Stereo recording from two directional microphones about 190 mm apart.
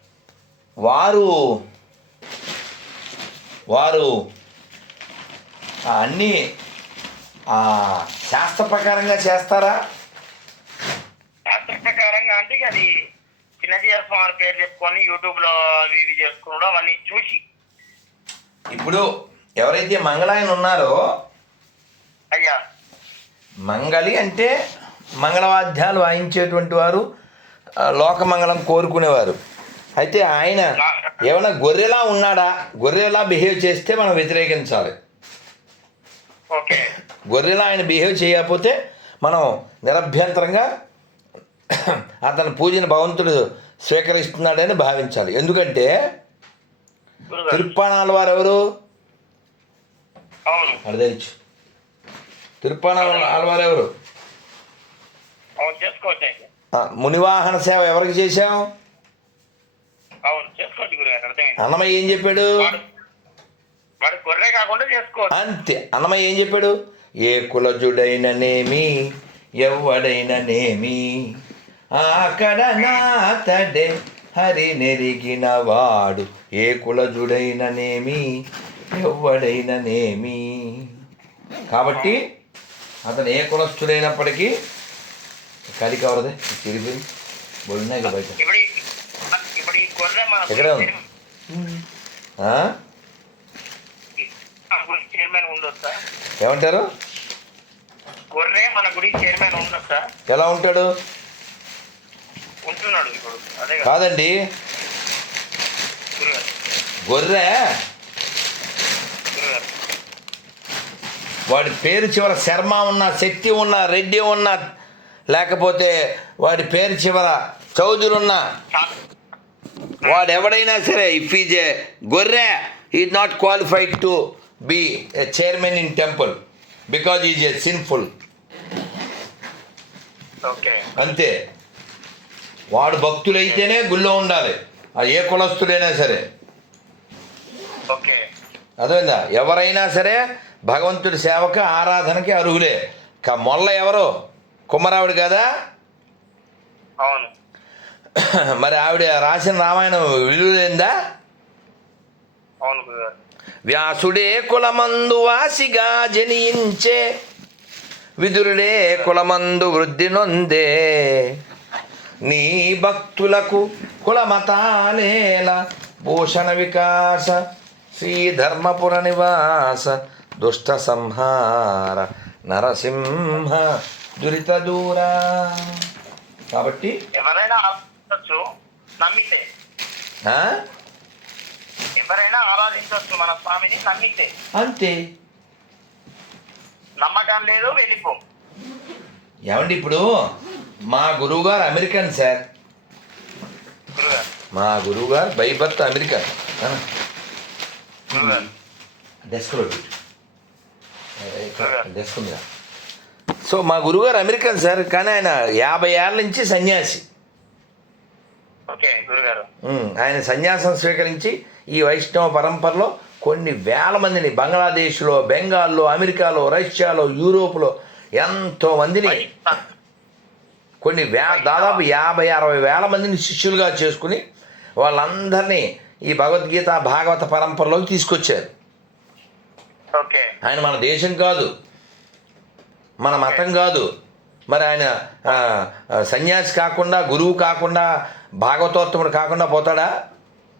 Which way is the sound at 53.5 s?
45° left (ahead or behind).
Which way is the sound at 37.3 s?
40° left (ahead or behind).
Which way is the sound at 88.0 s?
15° left (ahead or behind).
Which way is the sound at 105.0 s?
60° left (ahead or behind).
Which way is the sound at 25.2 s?
5° left (ahead or behind).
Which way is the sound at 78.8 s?
45° left (ahead or behind).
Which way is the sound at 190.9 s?
25° right (ahead or behind).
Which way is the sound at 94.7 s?
15° left (ahead or behind).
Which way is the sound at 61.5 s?
40° left (ahead or behind).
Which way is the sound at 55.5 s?
20° left (ahead or behind).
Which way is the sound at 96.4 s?
35° left (ahead or behind).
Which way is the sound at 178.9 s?
20° right (ahead or behind).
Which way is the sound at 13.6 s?
15° left (ahead or behind).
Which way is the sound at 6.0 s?
35° left (ahead or behind).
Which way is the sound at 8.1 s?
30° left (ahead or behind).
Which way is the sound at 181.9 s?
20° right (ahead or behind).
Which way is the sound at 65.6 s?
35° left (ahead or behind).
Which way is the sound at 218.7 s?
20° right (ahead or behind).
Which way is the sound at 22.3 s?
15° left (ahead or behind).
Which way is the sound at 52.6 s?
35° left (ahead or behind).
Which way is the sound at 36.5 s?
15° left (ahead or behind).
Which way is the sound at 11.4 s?
15° left (ahead or behind).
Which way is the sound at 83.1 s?
35° left (ahead or behind).